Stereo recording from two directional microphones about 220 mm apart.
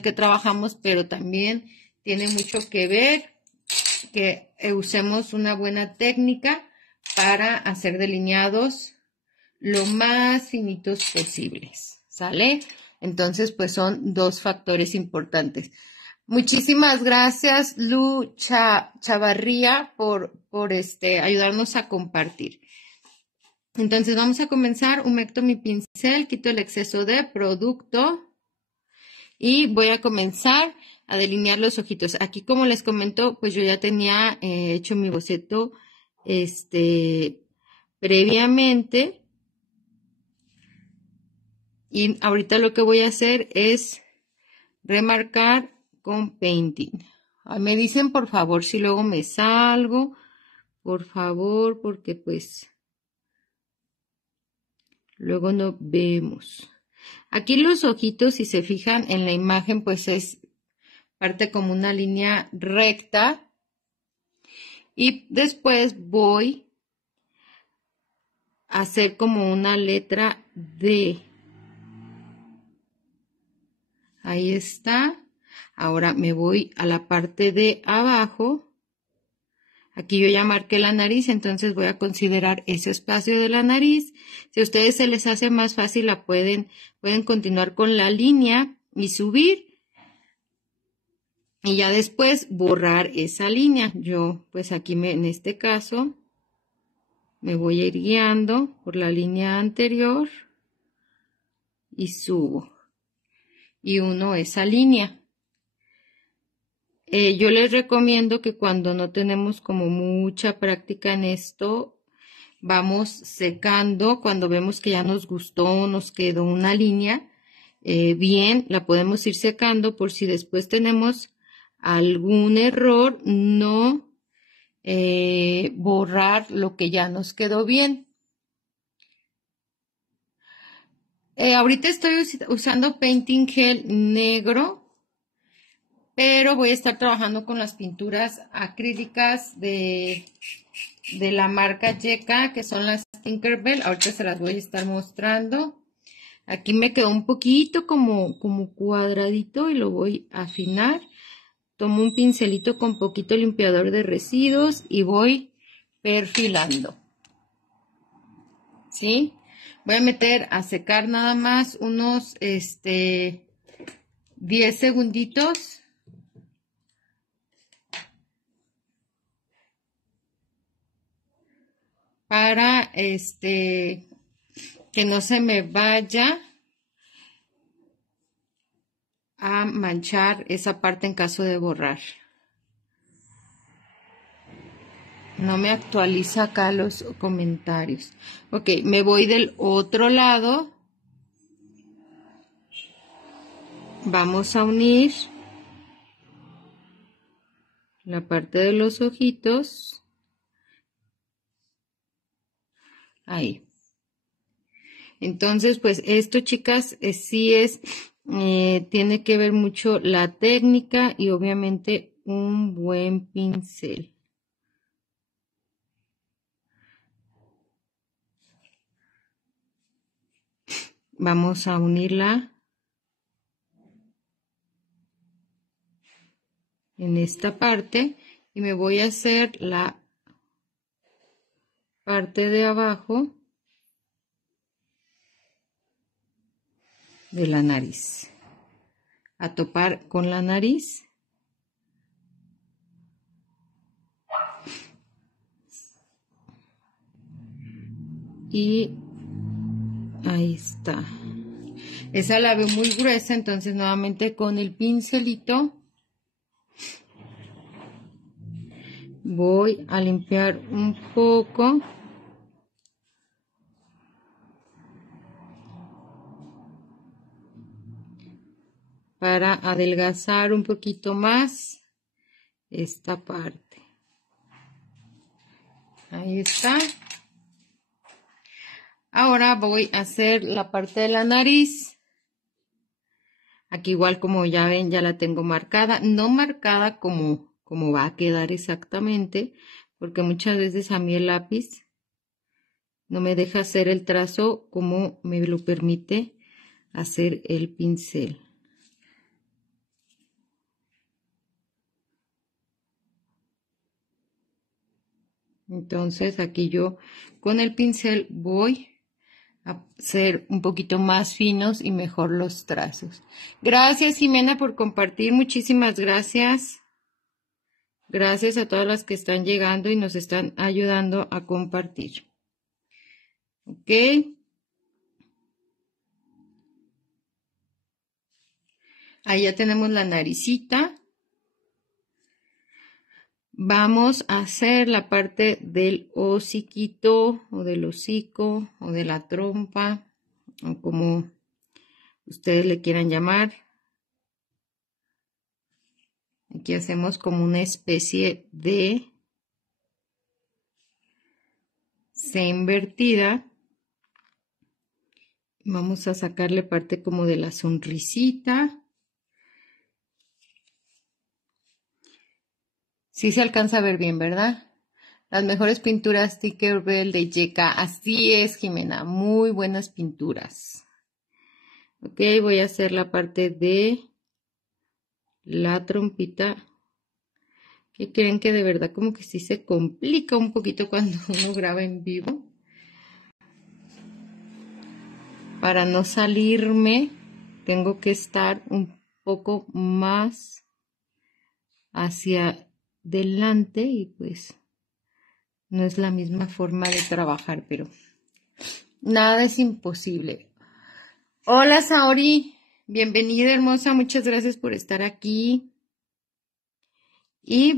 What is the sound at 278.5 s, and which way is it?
Speech, 35° left (ahead or behind).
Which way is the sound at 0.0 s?
30° left (ahead or behind).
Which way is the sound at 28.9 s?
30° left (ahead or behind).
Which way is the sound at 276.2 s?
45° left (ahead or behind).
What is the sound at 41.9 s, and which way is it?
Speech, 30° left (ahead or behind).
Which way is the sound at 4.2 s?
35° left (ahead or behind).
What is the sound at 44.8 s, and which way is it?
Speech, 35° left (ahead or behind).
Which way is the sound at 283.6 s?
25° left (ahead or behind).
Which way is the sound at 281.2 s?
25° left (ahead or behind).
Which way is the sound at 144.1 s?
40° left (ahead or behind).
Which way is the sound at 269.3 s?
25° left (ahead or behind).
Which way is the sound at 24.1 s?
40° left (ahead or behind).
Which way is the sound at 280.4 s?
5° left (ahead or behind).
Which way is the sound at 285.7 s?
40° left (ahead or behind).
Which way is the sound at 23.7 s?
35° left (ahead or behind).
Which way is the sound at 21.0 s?
30° left (ahead or behind).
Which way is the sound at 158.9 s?
25° left (ahead or behind).